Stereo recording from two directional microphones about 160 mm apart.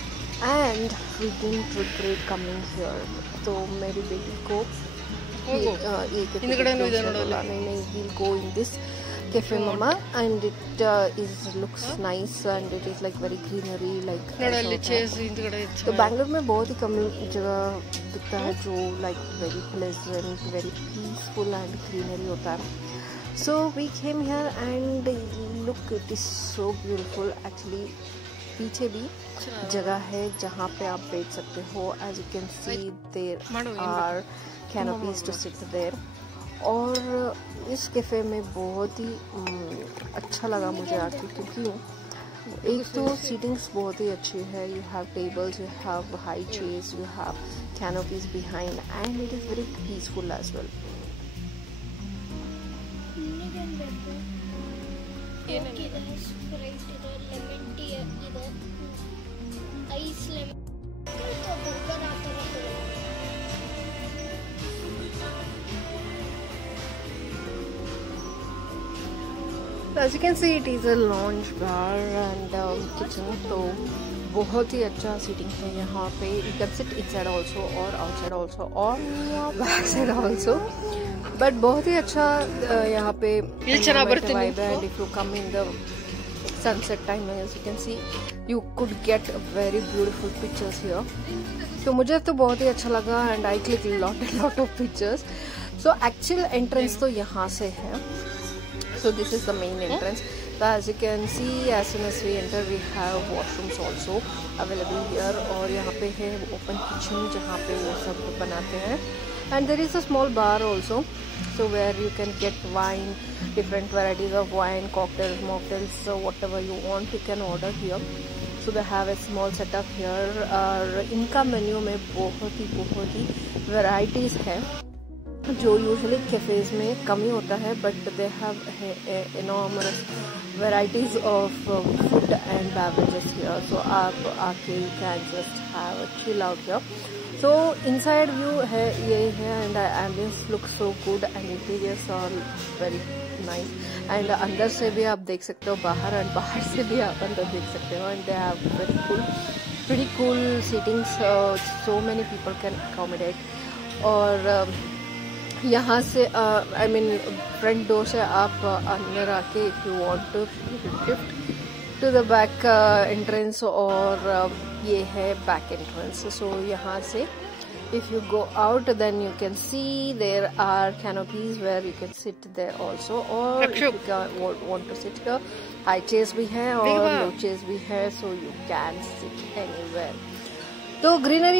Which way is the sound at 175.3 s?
5° left (ahead or behind).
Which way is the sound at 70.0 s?
15° right (ahead or behind).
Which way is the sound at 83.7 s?
10° left (ahead or behind).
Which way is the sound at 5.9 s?
20° left (ahead or behind).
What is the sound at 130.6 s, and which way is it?
Speech, 15° left (ahead or behind).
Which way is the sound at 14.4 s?
25° left (ahead or behind).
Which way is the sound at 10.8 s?
25° left (ahead or behind).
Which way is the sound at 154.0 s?
10° left (ahead or behind).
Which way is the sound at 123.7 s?
15° left (ahead or behind).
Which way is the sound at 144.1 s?
10° left (ahead or behind).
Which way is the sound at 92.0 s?
Centre (ahead or behind).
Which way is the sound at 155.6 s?
5° left (ahead or behind).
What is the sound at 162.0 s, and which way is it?
Speech, 5° left (ahead or behind).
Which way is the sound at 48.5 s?
10° left (ahead or behind).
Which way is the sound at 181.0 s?
10° left (ahead or behind).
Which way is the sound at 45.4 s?
25° left (ahead or behind).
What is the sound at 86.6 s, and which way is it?
Speech, centre (ahead or behind).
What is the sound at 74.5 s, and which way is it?
Speech, centre (ahead or behind).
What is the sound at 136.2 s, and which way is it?
Speech, 15° left (ahead or behind).